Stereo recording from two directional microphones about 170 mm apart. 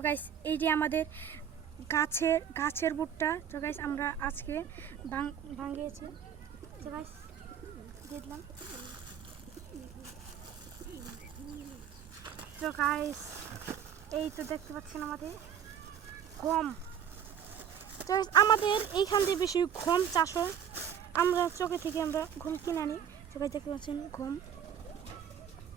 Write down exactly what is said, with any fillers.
Guys এই যে আমাদের গাছের গাছের ভুট্টা। তো গাইস আমরা আজকে ভাঙিয়েছি। তো গাইস দিয়ে দিলাম। তো গাইস এই তো দেখতে পাচ্ছেন আমাদের গম। তো আমাদের এইখান থেকে বেশি গম চাষ হয়, আমরা চোখে থেকে আমরা গম কিনে আনি। তো গাইস দেখতে পাচ্ছেন গম।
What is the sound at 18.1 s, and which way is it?
Speech, 25° left (ahead or behind).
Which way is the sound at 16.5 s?
Centre (ahead or behind).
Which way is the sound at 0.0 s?
10° left (ahead or behind).